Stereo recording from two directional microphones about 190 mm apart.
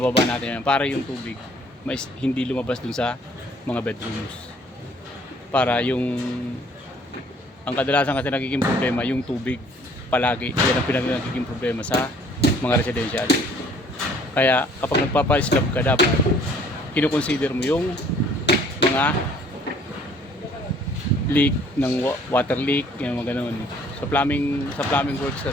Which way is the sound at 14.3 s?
10° left (ahead or behind).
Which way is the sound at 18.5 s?
60° left (ahead or behind).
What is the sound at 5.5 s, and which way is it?
Speech, 10° left (ahead or behind).